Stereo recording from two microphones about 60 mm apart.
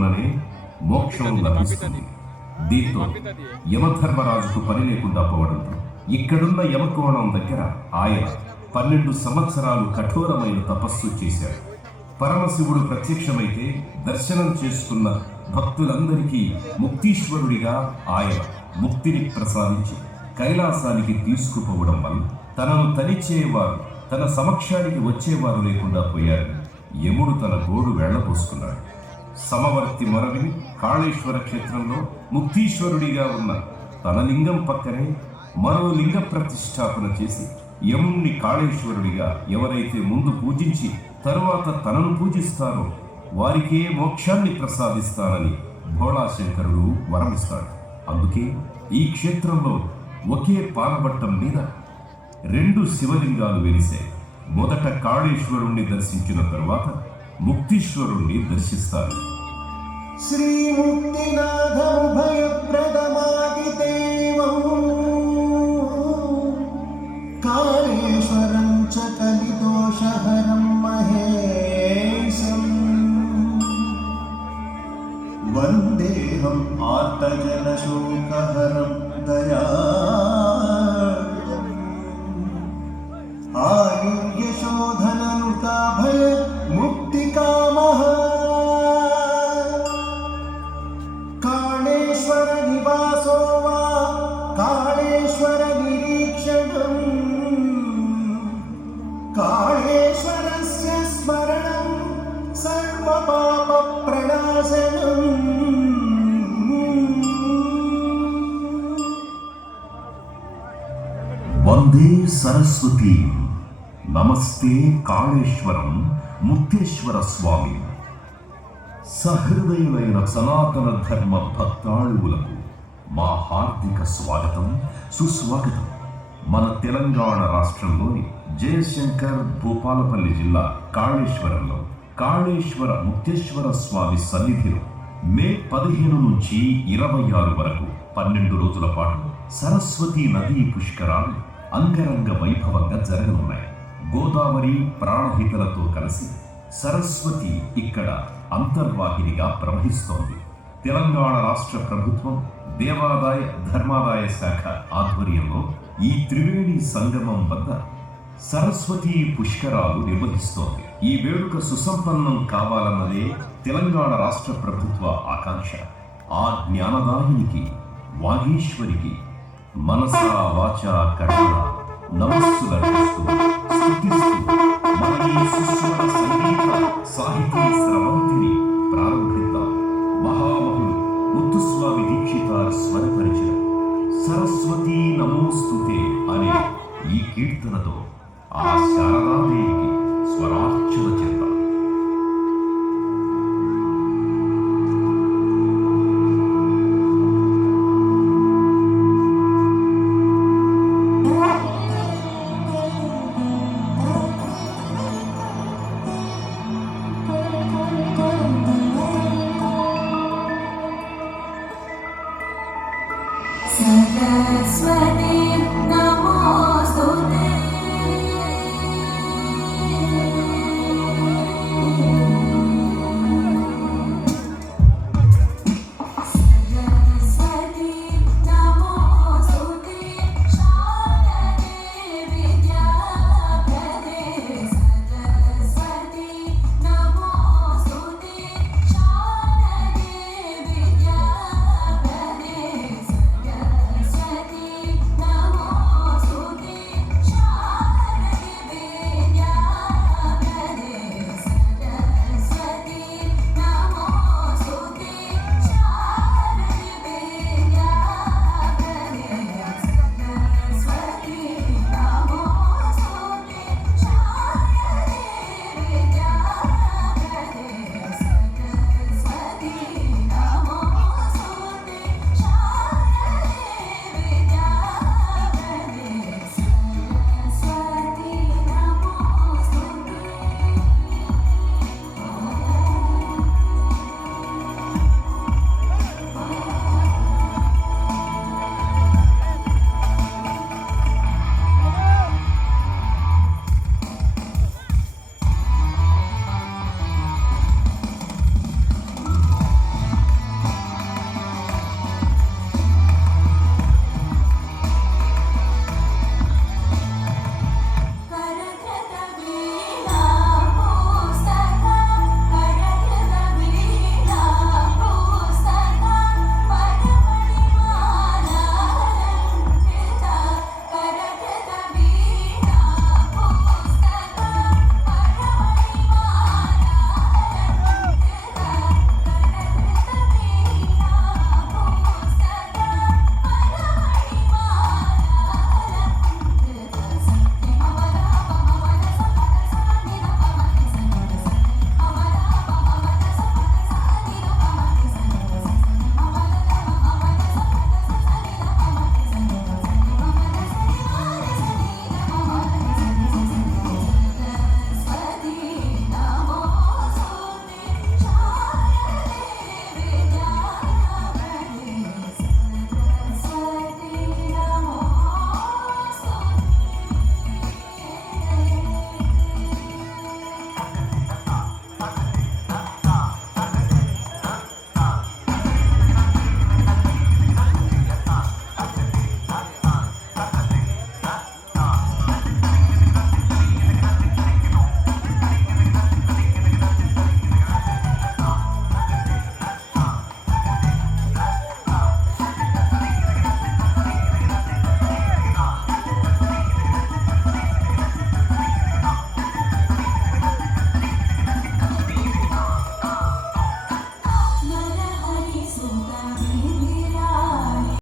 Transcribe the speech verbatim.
మోక్షం లభిస్తుంది. దీంతో యమధర్మరాజుకు పని లేకుండా పోవడంతో ఇక్కడున్న యమకోణం దగ్గర ఆయన పన్నెండు సంవత్సరాలు కఠోరమైన తపస్సు చేశాడు. పరమశివుడు ప్రత్యక్షమైతే దర్శనం చేసుకున్న భక్తులందరికీ ముక్తీశ్వరుడిగా ఆయన ముక్తిని ప్రసాదించి కైలాసానికి తీసుకుపోవడం వల్ల తనను తలిచేవారు, తన సమక్షానికి వచ్చేవారు లేకుండా పోయారని యముడు తన గోడు వెళ్లబోసుకున్నాడు. సమవర్తి మొరవిని కాళేశ్వర క్షేత్రంలో ముక్తీశ్వరుడిగా ఉన్న తన లింగం పక్కనే మరో లింగ ప్రతిష్టాపన చేసి యముణ్ణి కాళేశ్వరుడిగా ఎవరైతే ముందు పూజించి తరువాత తనను పూజిస్తారో వారికే మోక్షాన్ని ప్రసాదిస్తానని భోళాశంకరుడు వరమిస్తాడు. అందుకే ఈ క్షేత్రంలో ఒకే పానబట్టం మీద రెండు శివలింగాలు వెలిశాయి. మొదట కాళేశ్వరుణ్ణి దర్శించిన తరువాత ముక్తీశ్వరుణ్ణి దర్శిస్తారు. శ్రీ ముక్తినాథం భయప్రదమాదిదేవం కాళేశ్వరం చ కలిదోషహరం మహేశం వందేహం ఆర్తజనశోకహరం దయా ఆయుర్యశోధననుతాభయ ముక్తికామః కాళేశ్వర నివాసో వా కాళేశ్వర నిరీక్షణం కాళేశ్వరస్య స్మరణం సర్వపాప ప్రణాశనం. వందే సరస్వతీ నమస్తే కాళేశ్వరం ముక్తేశ్వర స్వామి. సహృదయులైన సనాతన ధర్మ భక్తాళువులకు మా హార్దిక స్వాగతం, సుస్వాగతం. మన తెలంగాణ రాష్ట్రంలోని జయశంకర్ భూపాలపల్లి జిల్లా కాళేశ్వరంలో కాళేశ్వర ముక్తేశ్వర స్వామి సన్నిధిలో మే పదిహేను నుంచి ఇరవై ఆరు వరకు పన్నెండు రోజుల పాటు సరస్వతీ నదీ పుష్కరాలు అంగరంగ వైభవంగా జరగనున్నాయి. గోదావరి ప్రాణహితలతో కలిసి సరస్వతి ఇక్కడ అంతర్వాహినిగా ప్రవహిస్తోంది. తెలంగాణ రాష్ట్ర ప్రభుత్వం దేవాదాయ ధర్మాదాయ శాఖ ఆధ్వర్యంలో ఈ త్రివేణి సంగమం వద్ద సరస్వతీ పుష్కరాలు నిర్వహిస్తోంది. ఈ వేడుక సుసంపన్నం కావాలన్నదే తెలంగాణ రాష్ట్ర ప్రభుత్వ ఆకాంక్ష. ఆ జ్ఞానదాయినికి వాగీశ్వరికి మనసా వాచా కర్మ నమస్సులర్పిస్తూ స్తుతిస్తూ మన ఈ సుస్వర సంగీత సాహితీ స్రవంతిని ప్రారంభిద్దాం. మహామహులు ముత్తుస్వామి దీక్షితార్ స్వరపరిచిన సరస్వతీ నమోస్తుతే అనే ఈ కీర్తనతో ఆ శారదాదేవికి స్వరార్చన చేద్దాం. सरस्वती नमोस्तुते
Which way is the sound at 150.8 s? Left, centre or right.
Left.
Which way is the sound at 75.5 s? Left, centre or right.
Left.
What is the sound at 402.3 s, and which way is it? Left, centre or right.
Music, left.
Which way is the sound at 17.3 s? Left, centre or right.
Left.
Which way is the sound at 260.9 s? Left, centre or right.
Left.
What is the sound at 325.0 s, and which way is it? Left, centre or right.
Music, left.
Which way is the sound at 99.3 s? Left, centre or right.
Left.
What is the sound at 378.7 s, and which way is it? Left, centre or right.
Music, left.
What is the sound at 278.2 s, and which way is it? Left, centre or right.
Music, left.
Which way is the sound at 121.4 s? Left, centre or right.
Left.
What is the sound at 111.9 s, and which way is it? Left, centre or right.
Music, left.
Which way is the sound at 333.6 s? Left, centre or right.
Left.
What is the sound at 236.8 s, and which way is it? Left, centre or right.
Music, left.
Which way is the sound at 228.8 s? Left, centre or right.
Left.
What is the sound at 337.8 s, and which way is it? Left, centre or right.
Music, left.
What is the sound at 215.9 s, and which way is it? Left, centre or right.
Music, left.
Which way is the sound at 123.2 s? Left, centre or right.
Left.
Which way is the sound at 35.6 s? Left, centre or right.
Left.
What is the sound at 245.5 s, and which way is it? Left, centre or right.
Music, left.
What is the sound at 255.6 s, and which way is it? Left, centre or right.
Music, left.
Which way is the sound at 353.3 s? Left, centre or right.
Left.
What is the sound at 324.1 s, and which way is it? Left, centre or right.
Music, left.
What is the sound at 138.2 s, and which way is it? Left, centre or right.
A man's voice, centre.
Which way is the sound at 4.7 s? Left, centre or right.
Left.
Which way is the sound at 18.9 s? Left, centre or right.
Left.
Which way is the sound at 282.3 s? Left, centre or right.
Left.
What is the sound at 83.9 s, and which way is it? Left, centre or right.
Music, left.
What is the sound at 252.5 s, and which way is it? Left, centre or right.
Music, left.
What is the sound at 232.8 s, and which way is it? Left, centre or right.
Music, left.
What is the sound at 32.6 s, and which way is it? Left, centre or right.
A man's voice, left.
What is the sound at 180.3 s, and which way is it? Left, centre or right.
Church bell, left.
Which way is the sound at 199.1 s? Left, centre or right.
Centre.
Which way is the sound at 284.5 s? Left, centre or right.
Left.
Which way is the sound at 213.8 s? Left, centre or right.
Left.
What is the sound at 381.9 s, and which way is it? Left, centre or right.
Music, left.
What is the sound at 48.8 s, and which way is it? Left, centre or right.
Music, left.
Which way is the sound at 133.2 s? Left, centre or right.
Left.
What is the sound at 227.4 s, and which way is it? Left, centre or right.
Music, left.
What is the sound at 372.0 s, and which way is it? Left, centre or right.
Music, left.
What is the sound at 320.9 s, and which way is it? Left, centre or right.
Music, left.